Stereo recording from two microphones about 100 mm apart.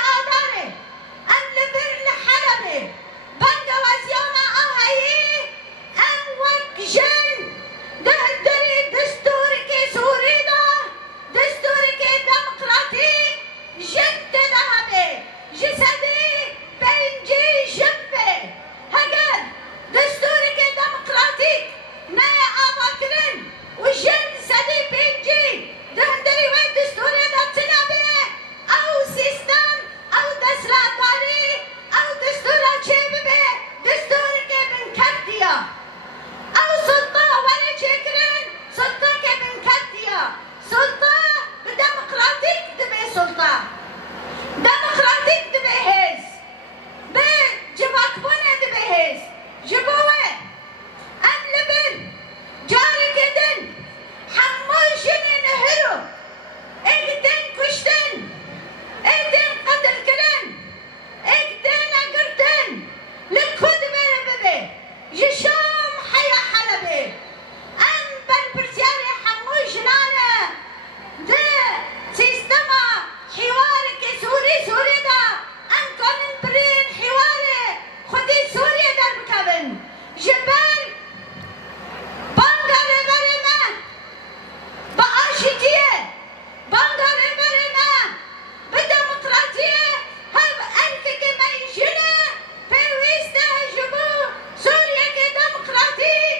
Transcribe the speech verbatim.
آداره ام لبر لحرمه بانگا وزیانا آهایی ام وکشن ده دری دستور که سوری دا دستور که دموکراتی جد دهبه جسدی بینجی جبه هگر دستور که دموکراتی نه آباد کرن و جن سدی بینجی ده دری و دستور دا تنابه او سیستم او دستلاتاری او دستور چه ببه دستور که بن کردیا او سلطه ولی چه کرن سلطه که بن کردیا سلطه به دموکراتیک دبه سلطه دموکراتیک دبه هز به جواکبونه دبه هز جبوه ام لبن جاری کدن حموی جنی نهرو اگدن کشتن اگدن قتل کرن اگدن اگردن لکود بره ببه جشام حیا حلبه ام بن برسیاری حموی جنانه ده سیستما حواری که سوری سوری دا ام کنن برین حواری خودی سوری در بکبن جبر بانگاره بره من با آشتیه بانگاره بره من به دموکراتیه هم انکه که من جنه پیوسته جبو سوریه که دموکراتی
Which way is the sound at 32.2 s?
45° right (ahead or behind).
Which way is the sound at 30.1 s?
45° right (ahead or behind).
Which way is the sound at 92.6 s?
50° right (ahead or behind).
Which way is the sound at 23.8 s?
45° right (ahead or behind).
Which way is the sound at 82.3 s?
45° right (ahead or behind).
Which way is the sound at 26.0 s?
45° right (ahead or behind).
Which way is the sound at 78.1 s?
45° right (ahead or behind).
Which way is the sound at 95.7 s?
45° right (ahead or behind).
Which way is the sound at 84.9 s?
45° right (ahead or behind).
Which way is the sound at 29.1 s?
45° right (ahead or behind).